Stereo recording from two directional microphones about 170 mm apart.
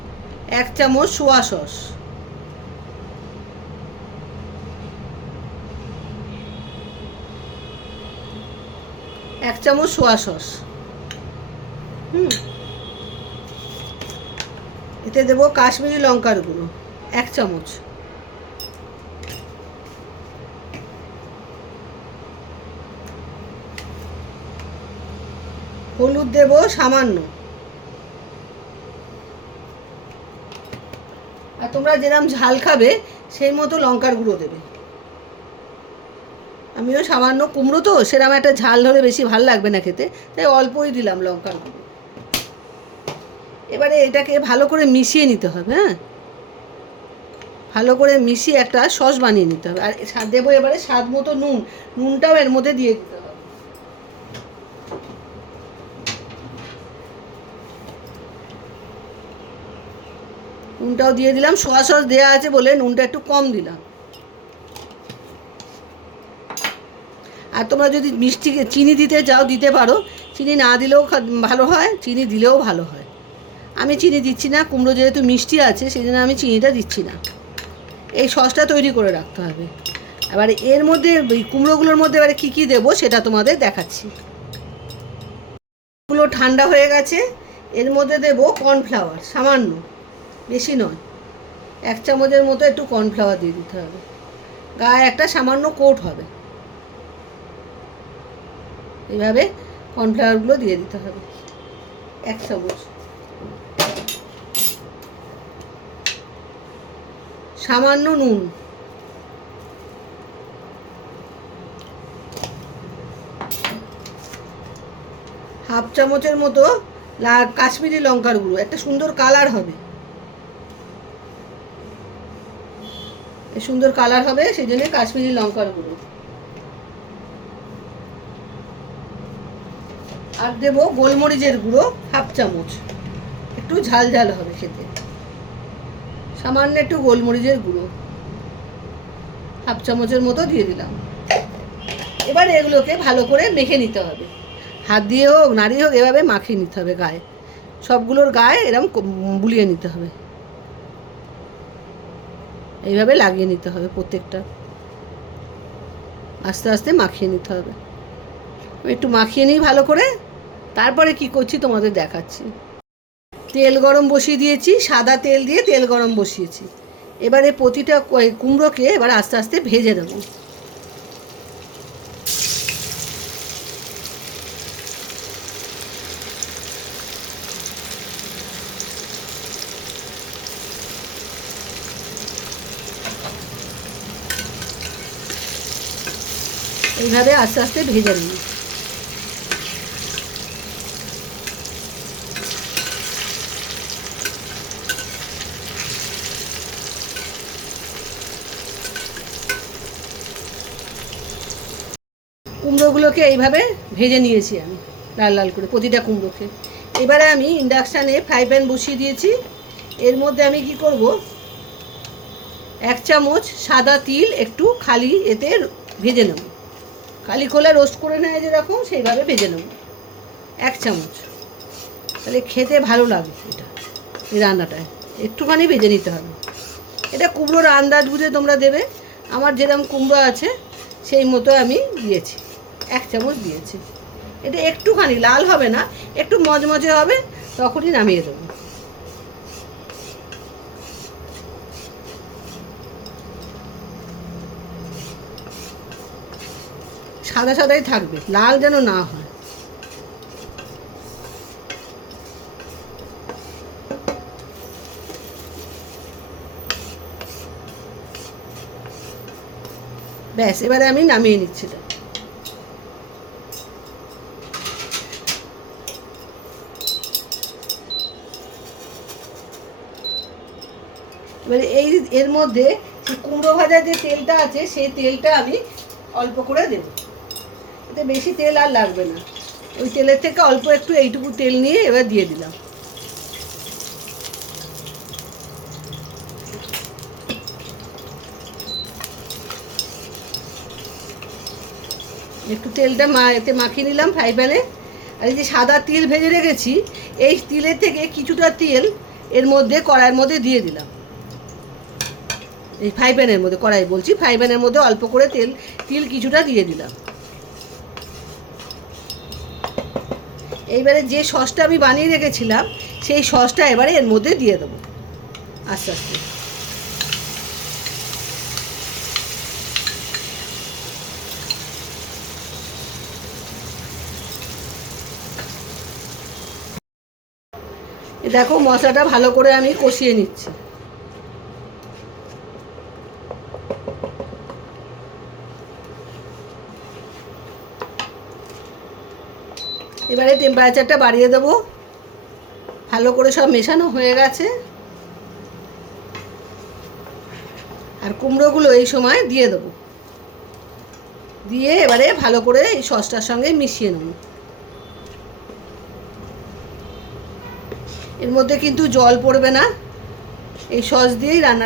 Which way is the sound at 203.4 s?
65° right (ahead or behind).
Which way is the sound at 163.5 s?
80° right.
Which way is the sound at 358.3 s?
80° right.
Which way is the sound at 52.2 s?
80° right.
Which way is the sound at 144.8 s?
90° right.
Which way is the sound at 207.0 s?
90° right.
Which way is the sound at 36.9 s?
70° right (ahead or behind).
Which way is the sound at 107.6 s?
70° right (ahead or behind).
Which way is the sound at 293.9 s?
90° right.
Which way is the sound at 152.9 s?
80° right.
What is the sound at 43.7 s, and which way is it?
Speech, 90° right.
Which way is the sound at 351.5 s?
80° right.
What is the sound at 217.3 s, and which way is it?
A woman's voice, 80° right.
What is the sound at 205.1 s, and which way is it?
Speech, 75° right (ahead or behind).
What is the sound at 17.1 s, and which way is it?
A woman's voice, 80° right.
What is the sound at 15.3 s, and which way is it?
Speech, 90° right.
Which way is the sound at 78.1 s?
90° right.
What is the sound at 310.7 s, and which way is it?
A man's voice, 90° right.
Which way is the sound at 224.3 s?
65° right (ahead or behind).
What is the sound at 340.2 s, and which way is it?
A woman's voice, 90° right.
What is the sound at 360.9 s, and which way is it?
A woman's voice, 85° right.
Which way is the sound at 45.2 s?
90° right.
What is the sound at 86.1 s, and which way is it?
Speech, 70° right (ahead or behind).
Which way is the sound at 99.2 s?
70° right (ahead or behind).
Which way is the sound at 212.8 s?
70° right (ahead or behind).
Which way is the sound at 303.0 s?
75° right (ahead or behind).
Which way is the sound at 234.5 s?
65° right (ahead or behind).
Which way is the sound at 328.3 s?
75° right (ahead or behind).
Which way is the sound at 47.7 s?
90° right.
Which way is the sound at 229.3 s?
75° right (ahead or behind).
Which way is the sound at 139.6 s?
70° right (ahead or behind).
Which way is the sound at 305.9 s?
70° right (ahead or behind).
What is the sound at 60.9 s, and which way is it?
Speech, 75° right (ahead or behind).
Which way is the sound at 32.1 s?
75° right (ahead or behind).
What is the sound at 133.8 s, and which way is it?
Speech, 75° right (ahead or behind).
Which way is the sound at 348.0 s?
90° right.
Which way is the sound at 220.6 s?
70° right (ahead or behind).